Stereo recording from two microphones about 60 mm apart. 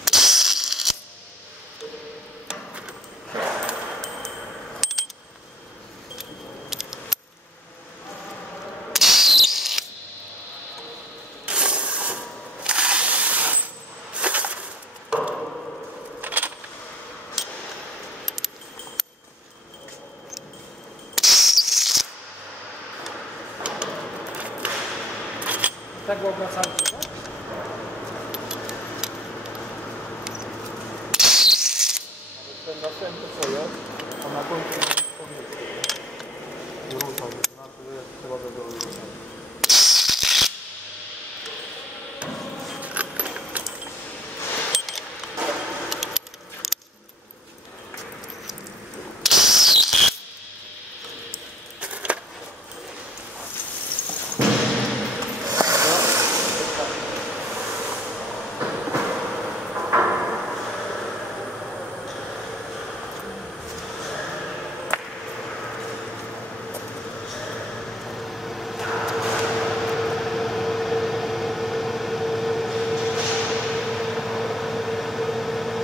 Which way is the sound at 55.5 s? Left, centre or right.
Right.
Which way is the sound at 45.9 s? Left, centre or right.
Centre.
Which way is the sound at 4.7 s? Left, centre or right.
Centre.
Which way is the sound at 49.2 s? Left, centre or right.
Centre.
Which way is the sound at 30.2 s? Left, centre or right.
Centre.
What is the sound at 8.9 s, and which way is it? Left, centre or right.
Insect, centre.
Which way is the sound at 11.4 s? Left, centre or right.
Centre.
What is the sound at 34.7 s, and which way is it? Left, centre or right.
Speech, right.